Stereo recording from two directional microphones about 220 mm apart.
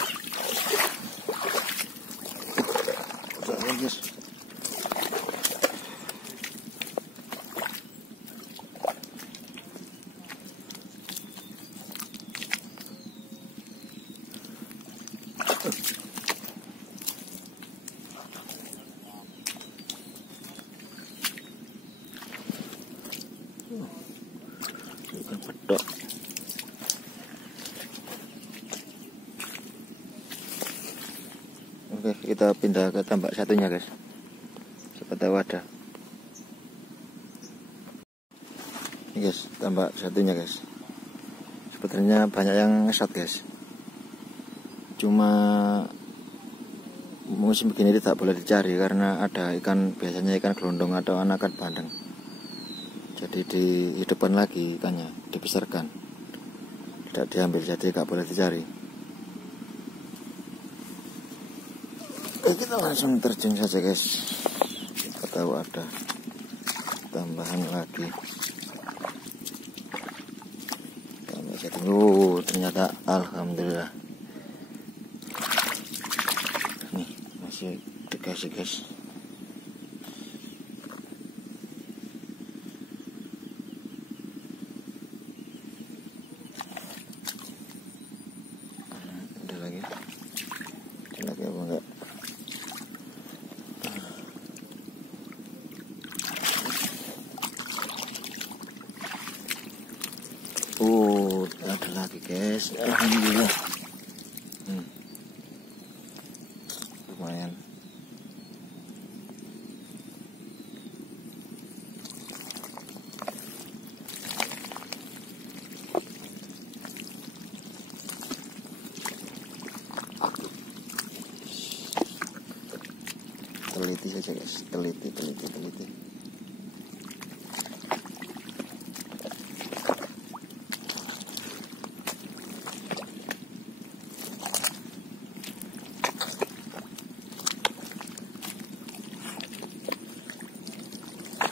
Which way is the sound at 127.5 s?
15° left (ahead or behind).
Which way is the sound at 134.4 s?
15° left (ahead or behind).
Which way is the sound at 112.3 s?
15° left (ahead or behind).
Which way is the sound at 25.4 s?
10° left (ahead or behind).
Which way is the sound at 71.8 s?
10° left (ahead or behind).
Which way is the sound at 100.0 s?
10° left (ahead or behind).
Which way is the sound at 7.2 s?
15° left (ahead or behind).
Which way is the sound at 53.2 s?
15° left (ahead or behind).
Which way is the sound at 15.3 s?
25° left (ahead or behind).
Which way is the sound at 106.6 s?
15° left (ahead or behind).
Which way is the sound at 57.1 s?
10° left (ahead or behind).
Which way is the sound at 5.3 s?
15° left (ahead or behind).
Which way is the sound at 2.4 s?
10° left (ahead or behind).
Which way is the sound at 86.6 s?
30° left (ahead or behind).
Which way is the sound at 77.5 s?
5° left (ahead or behind).